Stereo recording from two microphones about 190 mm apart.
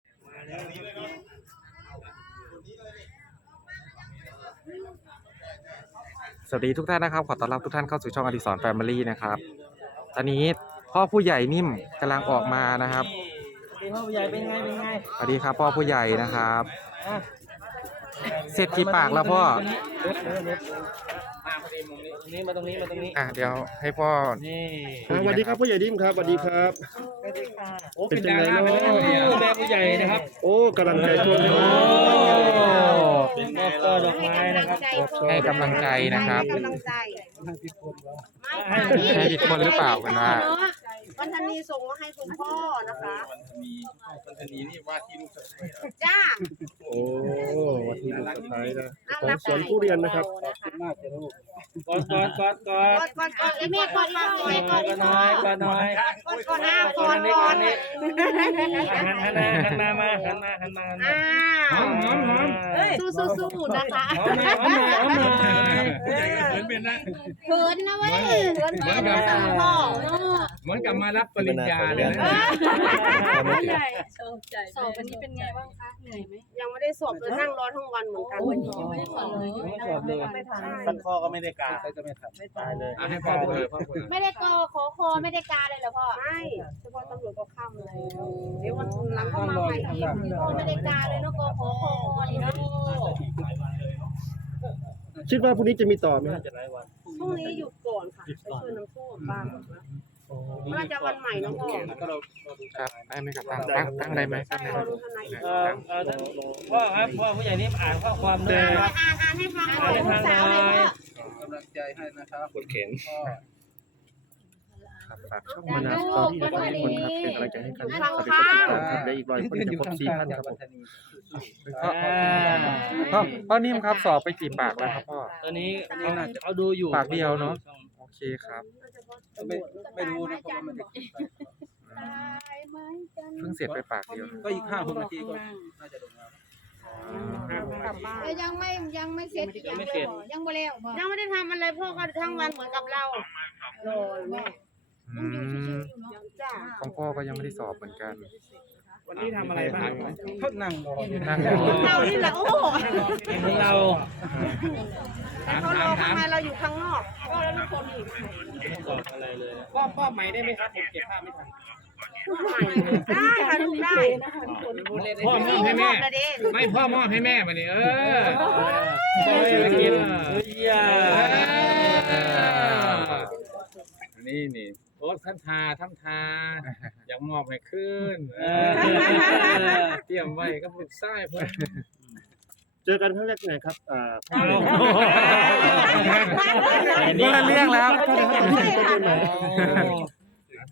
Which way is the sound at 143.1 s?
15° left (ahead or behind).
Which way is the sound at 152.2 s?
10° right (ahead or behind).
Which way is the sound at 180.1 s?
65° left (ahead or behind).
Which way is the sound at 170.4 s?
50° right (ahead or behind).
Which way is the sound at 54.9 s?
45° right (ahead or behind).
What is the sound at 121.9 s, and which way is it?
A woman's voice, 50° right (ahead or behind).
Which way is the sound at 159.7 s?
55° right (ahead or behind).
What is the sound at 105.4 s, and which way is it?
Speech, 50° right (ahead or behind).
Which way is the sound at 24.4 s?
50° right (ahead or behind).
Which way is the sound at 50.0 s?
35° right (ahead or behind).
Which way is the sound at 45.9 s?
15° left (ahead or behind).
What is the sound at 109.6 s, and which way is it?
Speech, 45° right (ahead or behind).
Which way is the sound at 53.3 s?
35° right (ahead or behind).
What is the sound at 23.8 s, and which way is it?
Speech, centre (ahead or behind).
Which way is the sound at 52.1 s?
45° right (ahead or behind).